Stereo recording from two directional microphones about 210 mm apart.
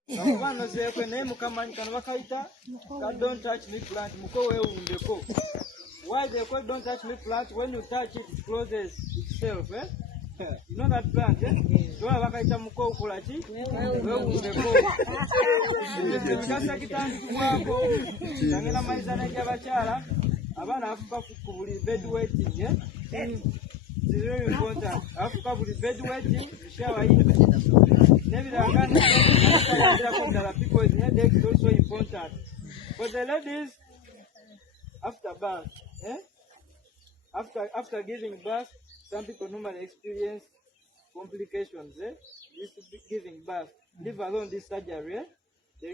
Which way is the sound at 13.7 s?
55° right (ahead or behind).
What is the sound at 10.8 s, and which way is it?
Speech, centre (ahead or behind).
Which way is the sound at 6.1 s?
25° left (ahead or behind).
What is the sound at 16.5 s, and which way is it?
Speech, centre (ahead or behind).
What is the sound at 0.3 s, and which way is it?
Speech, 15° left (ahead or behind).